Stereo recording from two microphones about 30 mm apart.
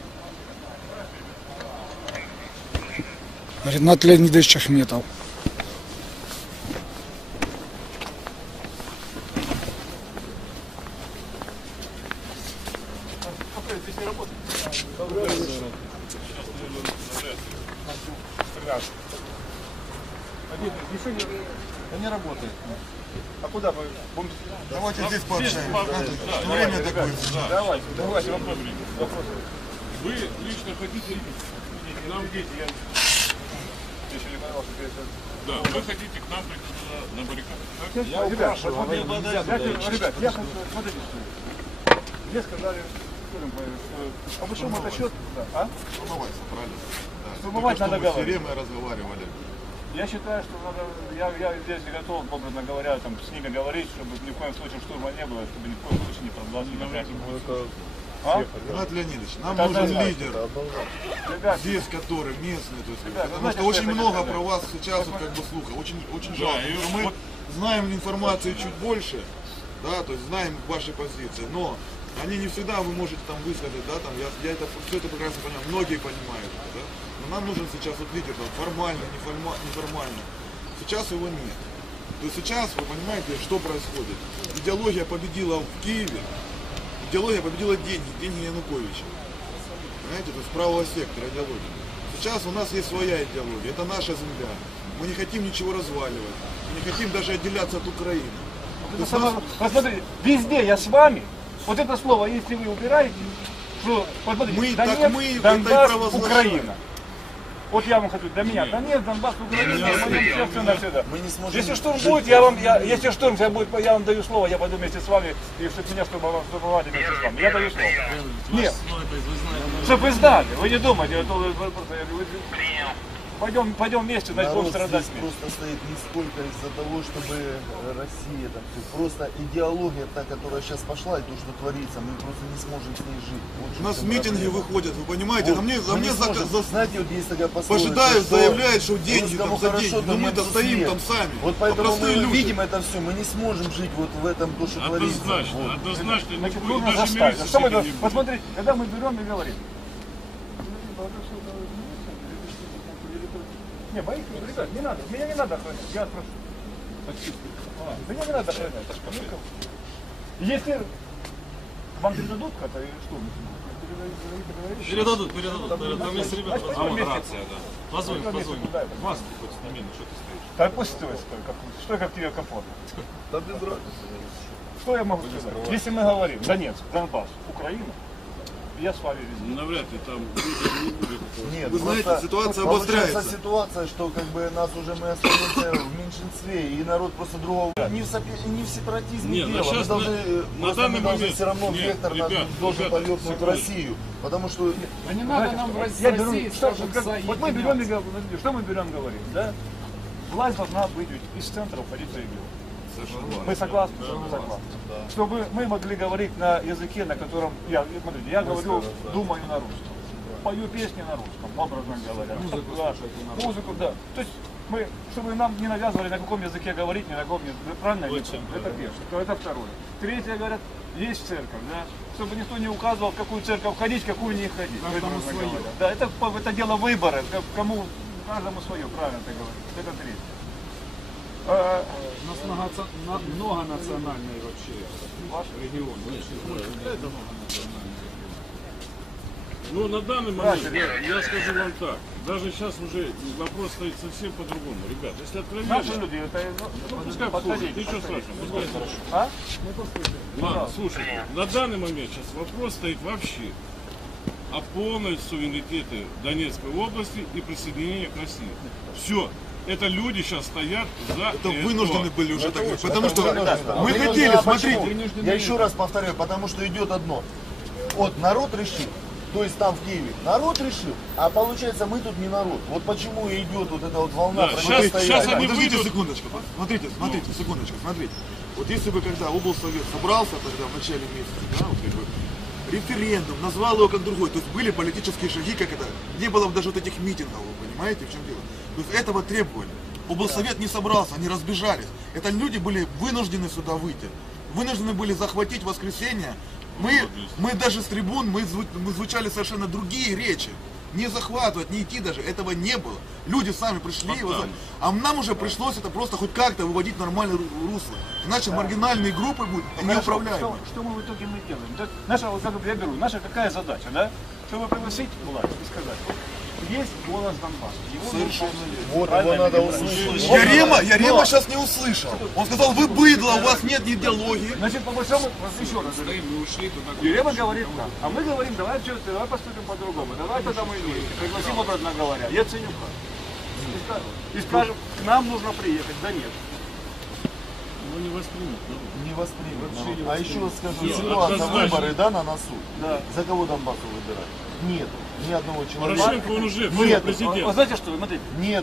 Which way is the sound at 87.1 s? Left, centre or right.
Centre.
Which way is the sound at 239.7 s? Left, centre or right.
Centre.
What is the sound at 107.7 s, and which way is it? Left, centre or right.
Speech, centre.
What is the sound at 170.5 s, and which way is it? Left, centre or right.
Speech, centre.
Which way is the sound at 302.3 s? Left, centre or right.
Centre.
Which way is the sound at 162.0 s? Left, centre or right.
Centre.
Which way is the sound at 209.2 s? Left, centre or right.
Centre.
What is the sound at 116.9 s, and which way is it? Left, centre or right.
Speech, centre.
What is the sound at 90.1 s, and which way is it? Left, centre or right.
Speech, centre.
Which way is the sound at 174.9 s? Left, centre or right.
Centre.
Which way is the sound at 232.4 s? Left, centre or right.
Centre.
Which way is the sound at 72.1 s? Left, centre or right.
Centre.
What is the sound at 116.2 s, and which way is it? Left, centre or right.
Speech, centre.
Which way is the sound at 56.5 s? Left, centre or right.
Left.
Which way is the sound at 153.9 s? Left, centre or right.
Centre.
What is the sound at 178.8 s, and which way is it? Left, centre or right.
Speech, centre.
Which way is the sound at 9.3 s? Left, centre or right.
Centre.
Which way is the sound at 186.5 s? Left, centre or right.
Centre.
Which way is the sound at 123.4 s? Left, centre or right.
Centre.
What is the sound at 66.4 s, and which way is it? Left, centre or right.
Speech, centre.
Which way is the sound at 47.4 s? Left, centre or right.
Centre.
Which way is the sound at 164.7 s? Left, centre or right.
Centre.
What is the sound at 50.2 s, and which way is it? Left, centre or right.
Speech, left.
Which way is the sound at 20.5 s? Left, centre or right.
Centre.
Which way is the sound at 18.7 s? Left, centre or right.
Centre.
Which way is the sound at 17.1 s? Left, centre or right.
Centre.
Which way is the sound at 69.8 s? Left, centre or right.
Centre.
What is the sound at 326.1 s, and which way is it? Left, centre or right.
Speech, right.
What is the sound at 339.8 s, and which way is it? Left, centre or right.
Speech, centre.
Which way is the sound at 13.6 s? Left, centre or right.
Centre.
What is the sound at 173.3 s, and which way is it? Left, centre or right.
Speech, centre.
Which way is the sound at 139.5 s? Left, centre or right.
Centre.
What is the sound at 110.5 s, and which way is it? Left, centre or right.
Speech, centre.